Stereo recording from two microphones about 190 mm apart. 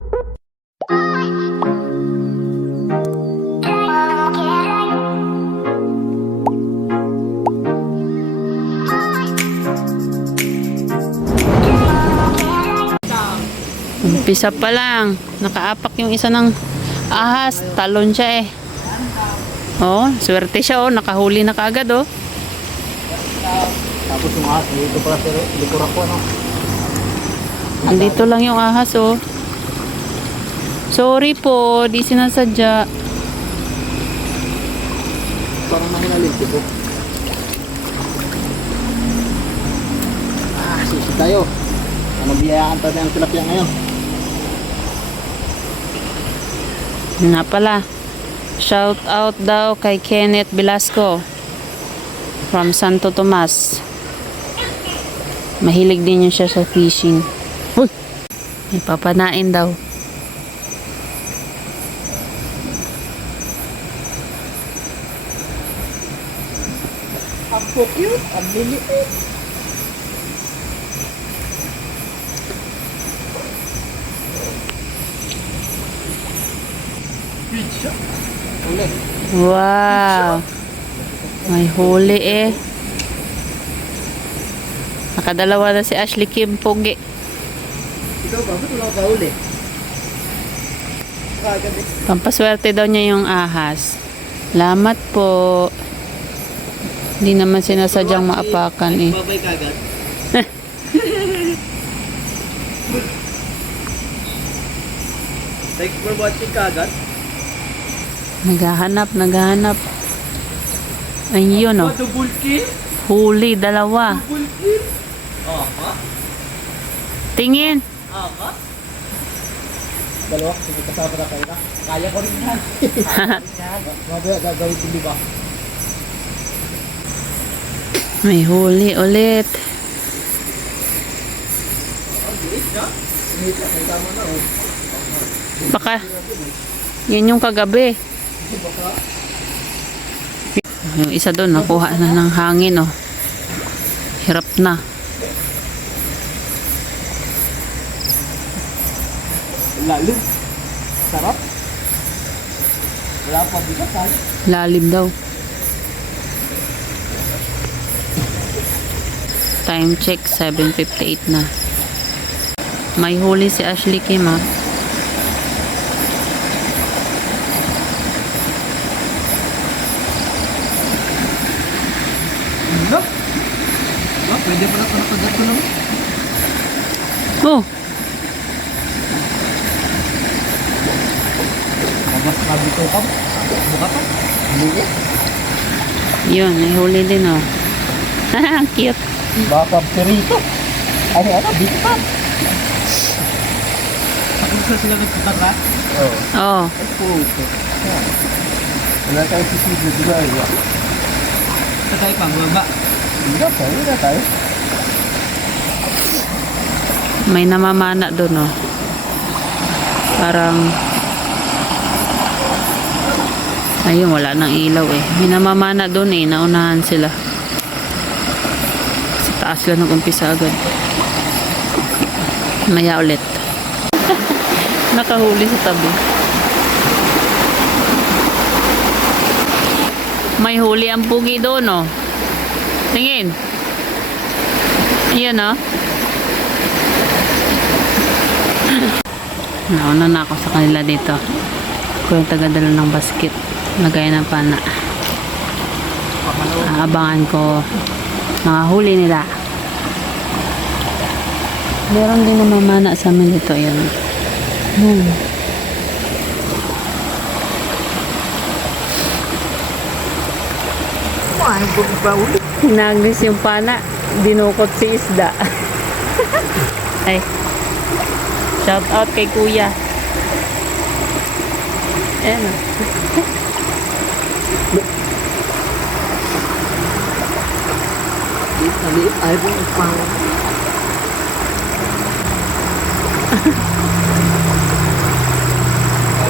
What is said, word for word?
Umpisa pa lang, nakaapak yung isa ng ahas, talon siya eh. Oh, swerte siya oh, nakahuli na kaagad oh. Tapos yung ahas, dito pala sa likura ko no. Andito lang yung ahas oh. Sorry po, di sinasadya. Parang mahinalig ko. Ah, susi tayo. Ano biyayaan tayo ng tilapia ngayon? Na pala. Shout out daw kay Kenneth Velasco from Santo Tomas. Mahilig din yun siya sa fishing. Uy! May papanain daw. Ako cute, ang liliit. Wow, may huli eh. Nakadalawa na si Ashley Kim Pogi. Ikaw ba? Ba't wala ka huli? Pampaswerte daw niya yung ahas. Salamat po. Hindi naman sinasadyang maapakan eh. Babay kagad. Thanks for watching kagad. Naghahanap, naghahanap. Ayun o. Huli, dalawa. Tingin. Dalawa, sige kasama na kayo na. Kaya ko rin yan. Mabaya, gagawin ko diba? May huli ulit. Baka yan yung kagabi. Yung isa doon nakuha na ng hangin oh. Hirap na. Lalim. Sarap. Wala pa bigat tayo. Lalim daw. Time check seven fifty-eight na. May huli si Ashley Kim ah. Pwede pala ito nakagat ko naman. Oh! Mabas kabito ka? Buka pa? Huli? Yun, may huli din oh. Haha, cute. Baka perito. Ano, ano, bito pa. Pakita sa sila nagkutaka? Oo. Oo. Wala tayo sisigil diba? Ito tayo pang baba. Hindi pa, hindi na tayo. May namamana doon oh. Parang ayun, wala nang ilaw eh. May namamana doon eh, naunahan sila. Sa taas lang nag-umpisa agad. Maya ulit. Nakahuli sa tabi. May huli ang pugi doon oh. Tingin. Ayan o. Nauna na ako sa kanila dito. Ako yung tagadala ng basket. Lagay ng pana. Aabangan ko mga huli nila. Meron din namamana sa amin dito. Ayan. Hmm. Nagnis yung pana, dinukot si isda. Ay, shout out kay kuya. Ayan o. Ay, buong pang.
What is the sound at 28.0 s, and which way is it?
Speech, 5° left (ahead or behind).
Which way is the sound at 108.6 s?
15° right (ahead or behind).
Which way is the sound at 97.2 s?
5° right (ahead or behind).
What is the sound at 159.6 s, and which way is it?
Cricket, 5° right (ahead or behind).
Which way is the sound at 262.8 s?
15° left (ahead or behind).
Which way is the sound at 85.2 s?
Centre (ahead or behind).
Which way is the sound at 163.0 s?
5° left (ahead or behind).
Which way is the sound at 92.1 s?
Centre (ahead or behind).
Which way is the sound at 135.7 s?
Centre (ahead or behind).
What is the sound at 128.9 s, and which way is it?
Speech, centre (ahead or behind).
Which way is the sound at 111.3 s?
5° right (ahead or behind).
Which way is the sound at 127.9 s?
5° right (ahead or behind).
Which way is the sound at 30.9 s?
5° left (ahead or behind).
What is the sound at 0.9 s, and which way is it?
Music, centre (ahead or behind).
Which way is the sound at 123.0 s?
10° right (ahead or behind).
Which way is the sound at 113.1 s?
10° right (ahead or behind).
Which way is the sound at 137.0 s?
10° left (ahead or behind).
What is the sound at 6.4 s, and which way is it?
Music, centre (ahead or behind).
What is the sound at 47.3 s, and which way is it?
Speech, 5° left (ahead or behind).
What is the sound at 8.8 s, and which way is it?
Music, centre (ahead or behind).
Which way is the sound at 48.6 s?
10° left (ahead or behind).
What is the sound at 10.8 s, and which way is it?
Music, centre (ahead or behind).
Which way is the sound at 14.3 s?
5° left (ahead or behind).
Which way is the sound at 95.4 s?
10° right (ahead or behind).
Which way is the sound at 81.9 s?
Centre (ahead or behind).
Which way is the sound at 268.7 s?
5° right (ahead or behind).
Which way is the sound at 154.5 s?
15° right (ahead or behind).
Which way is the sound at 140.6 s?
5° right (ahead or behind).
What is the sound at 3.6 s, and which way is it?
Music, centre (ahead or behind).